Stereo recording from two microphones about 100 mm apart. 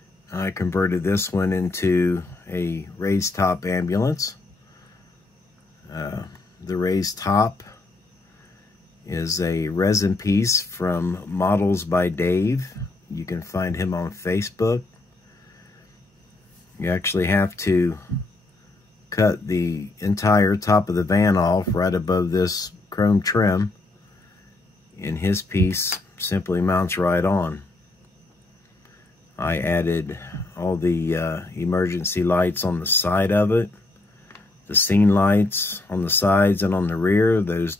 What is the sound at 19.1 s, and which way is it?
Speech, 30° left (ahead or behind).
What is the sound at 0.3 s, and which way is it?
Speech, 30° left (ahead or behind).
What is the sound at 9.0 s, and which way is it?
Speech, 35° left (ahead or behind).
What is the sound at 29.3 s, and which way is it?
Speech, 25° left (ahead or behind).